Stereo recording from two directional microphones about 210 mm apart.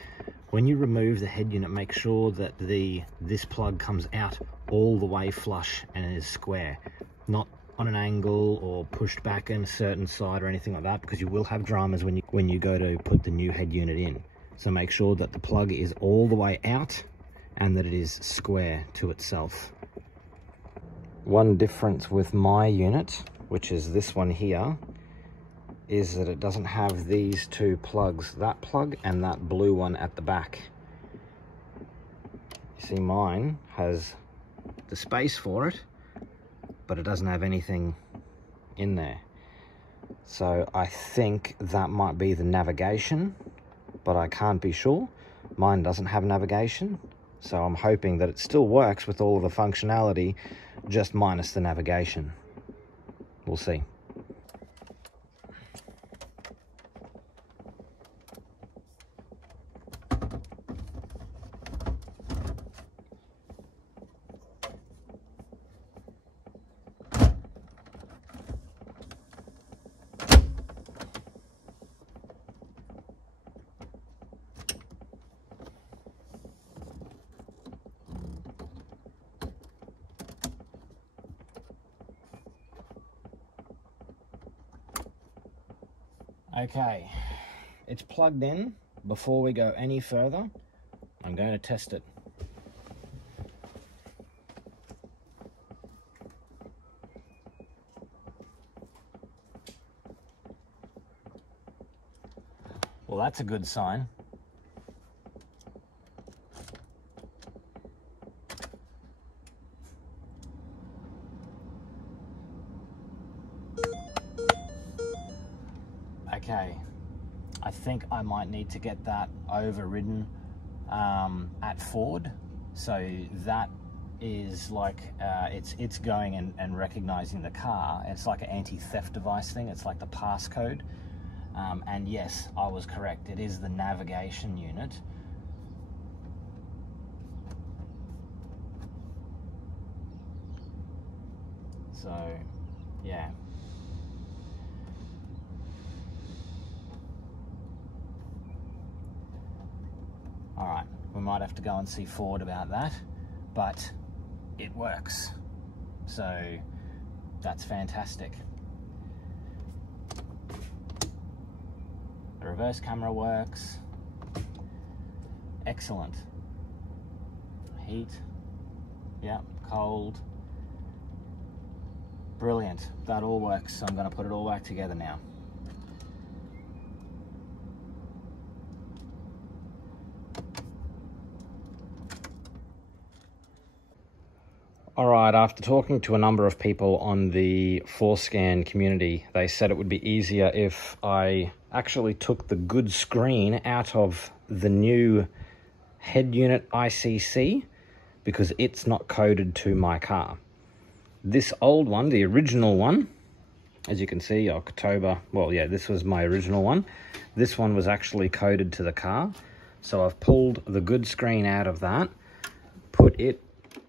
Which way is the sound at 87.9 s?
45° right (ahead or behind).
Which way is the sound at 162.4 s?
10° left (ahead or behind).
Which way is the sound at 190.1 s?
15° right (ahead or behind).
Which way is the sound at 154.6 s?
15° left (ahead or behind).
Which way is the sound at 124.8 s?
10° left (ahead or behind).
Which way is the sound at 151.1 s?
10° left (ahead or behind).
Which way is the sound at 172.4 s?
15° left (ahead or behind).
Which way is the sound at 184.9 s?
15° right (ahead or behind).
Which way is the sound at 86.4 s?
25° right (ahead or behind).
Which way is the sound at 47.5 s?
15° right (ahead or behind).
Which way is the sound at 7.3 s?
45° left (ahead or behind).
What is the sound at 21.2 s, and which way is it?
Speech, 10° right (ahead or behind).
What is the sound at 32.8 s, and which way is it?
A man's voice, 10° right (ahead or behind).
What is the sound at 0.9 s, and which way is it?
Speech, 45° left (ahead or behind).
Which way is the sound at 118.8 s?
15° left (ahead or behind).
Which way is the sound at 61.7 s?
10° right (ahead or behind).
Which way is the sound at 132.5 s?
5° left (ahead or behind).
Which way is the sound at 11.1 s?
15° right (ahead or behind).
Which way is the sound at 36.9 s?
15° right (ahead or behind).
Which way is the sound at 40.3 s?
15° right (ahead or behind).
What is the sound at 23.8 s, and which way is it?
Speech, 10° right (ahead or behind).